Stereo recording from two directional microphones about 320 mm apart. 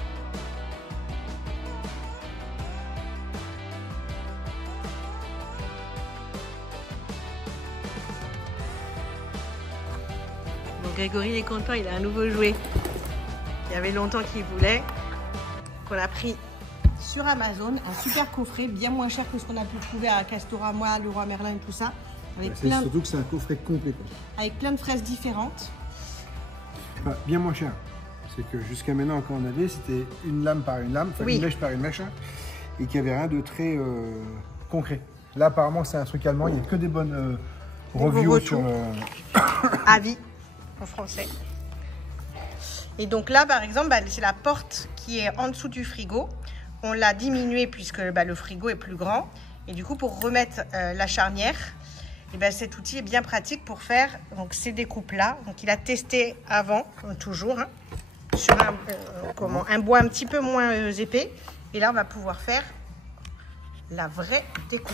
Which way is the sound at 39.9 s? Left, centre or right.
Centre.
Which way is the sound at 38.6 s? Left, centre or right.
Centre.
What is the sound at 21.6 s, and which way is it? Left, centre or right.
A woman's voice, centre.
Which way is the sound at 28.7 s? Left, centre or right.
Centre.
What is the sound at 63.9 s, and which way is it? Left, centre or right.
A woman's voice, centre.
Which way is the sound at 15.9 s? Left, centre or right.
Centre.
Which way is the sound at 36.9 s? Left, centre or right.
Centre.